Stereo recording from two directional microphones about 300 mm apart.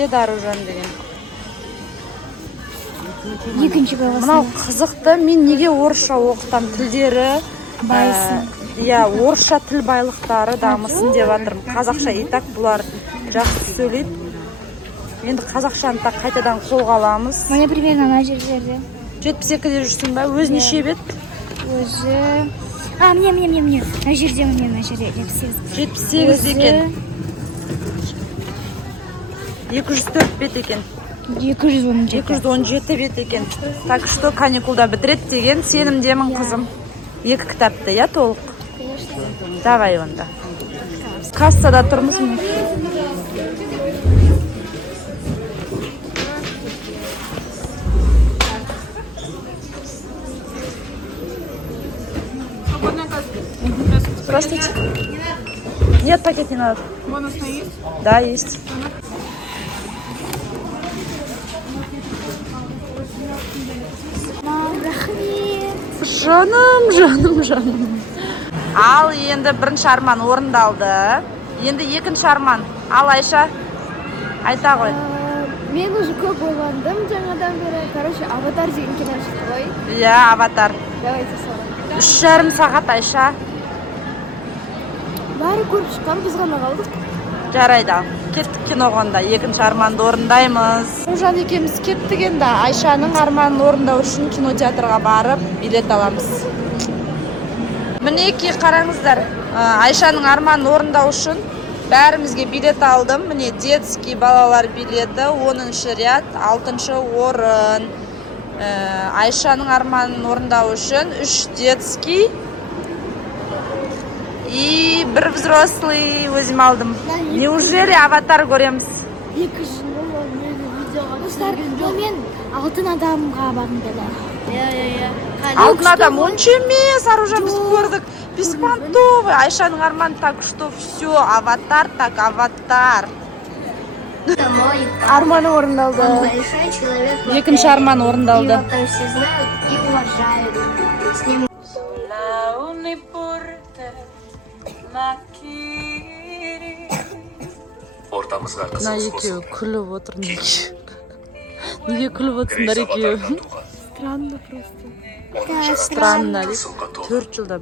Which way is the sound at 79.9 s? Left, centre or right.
Centre.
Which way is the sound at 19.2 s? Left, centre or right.
Centre.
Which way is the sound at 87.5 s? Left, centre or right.
Centre.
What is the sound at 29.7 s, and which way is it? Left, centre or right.
Speech, centre.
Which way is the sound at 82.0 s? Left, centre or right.
Centre.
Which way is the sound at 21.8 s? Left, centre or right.
Right.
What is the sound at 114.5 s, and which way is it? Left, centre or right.
Speech, centre.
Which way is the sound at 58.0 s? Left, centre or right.
Centre.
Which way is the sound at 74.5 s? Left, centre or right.
Centre.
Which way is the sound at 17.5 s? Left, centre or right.
Right.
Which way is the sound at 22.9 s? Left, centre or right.
Right.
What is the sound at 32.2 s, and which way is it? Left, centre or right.
Speech, centre.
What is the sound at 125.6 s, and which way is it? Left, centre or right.
Speech, centre.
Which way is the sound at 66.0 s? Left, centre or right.
Centre.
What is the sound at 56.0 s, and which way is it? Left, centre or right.
A woman's voice, centre.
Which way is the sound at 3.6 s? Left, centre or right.
Right.